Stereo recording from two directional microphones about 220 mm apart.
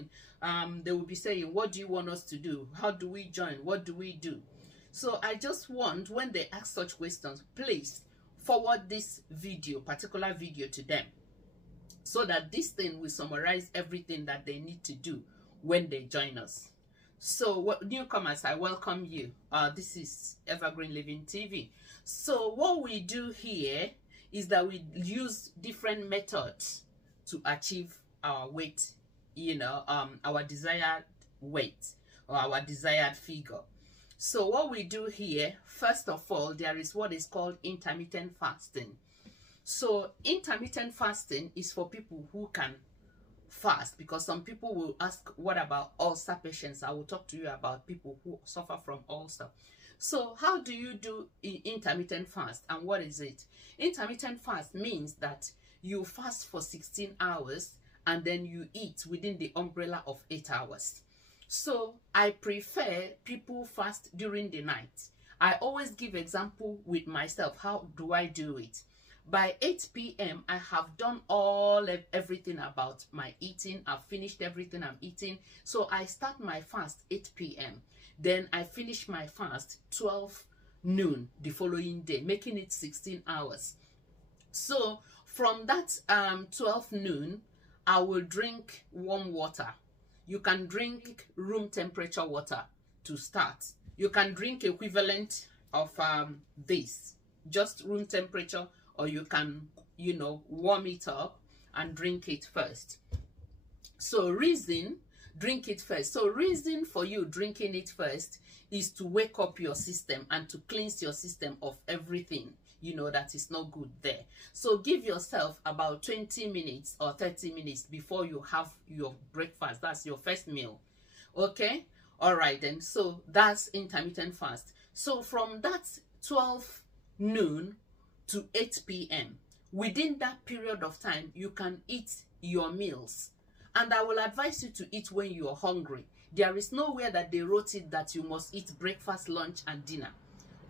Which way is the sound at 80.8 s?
10° left (ahead or behind).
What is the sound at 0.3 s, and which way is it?
Speech, 10° left (ahead or behind).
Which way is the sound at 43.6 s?
10° left (ahead or behind).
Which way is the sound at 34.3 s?
10° left (ahead or behind).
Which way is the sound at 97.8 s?
5° left (ahead or behind).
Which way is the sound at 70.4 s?
10° left (ahead or behind).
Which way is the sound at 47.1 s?
10° left (ahead or behind).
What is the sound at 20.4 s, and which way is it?
Speech, 10° left (ahead or behind).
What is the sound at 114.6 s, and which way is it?
Speech, 10° left (ahead or behind).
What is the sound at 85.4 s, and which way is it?
Music, 10° left (ahead or behind).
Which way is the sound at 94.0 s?
10° left (ahead or behind).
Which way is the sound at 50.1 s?
10° left (ahead or behind).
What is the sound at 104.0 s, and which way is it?
Speech, 10° left (ahead or behind).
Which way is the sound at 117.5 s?
10° left (ahead or behind).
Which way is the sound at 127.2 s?
10° left (ahead or behind).